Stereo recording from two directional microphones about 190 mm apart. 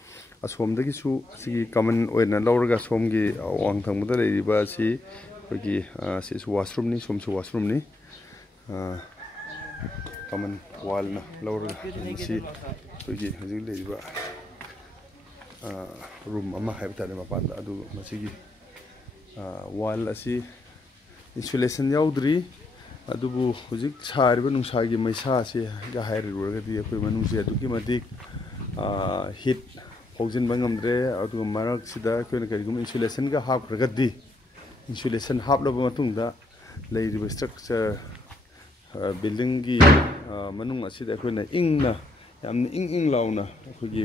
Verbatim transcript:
असोमदगिसु सिगी कमन ओइना लौरगा सोमगी वांग थंगबदा लेरिबा सि अखोगी सिसु वाशरूम नि सोमसु वाशरूम नि कमन वाल ना लौरगा सि अखोगी हजि लेरिबा रूम अमा हाइबतारे मपानदा अदु मसिगी वाल असि इंसुलेशन याउद्री अदुबु हुजिक सारिबा नुसागी मैसा से गा हाइरुरगदि अखोई मनुसे अदुकी मदिक हिट होजिन बंगमद्रे अदु मरक सिदा कोइन करिगुम इंसुलेशन का हाफ रगदि इंसुलेशन हाफ लब मतुंगदा लेरिबा स्ट्रक्चर बिल्डिंग की मनुंग असिदा कोइन इंगना यामन इंग इंग लाउना अखोगी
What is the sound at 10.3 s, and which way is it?
Speech, 5° left (ahead or behind).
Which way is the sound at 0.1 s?
15° left (ahead or behind).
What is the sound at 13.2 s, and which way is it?
Speech, centre (ahead or behind).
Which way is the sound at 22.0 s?
25° left (ahead or behind).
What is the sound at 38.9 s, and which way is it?
Speech, 25° left (ahead or behind).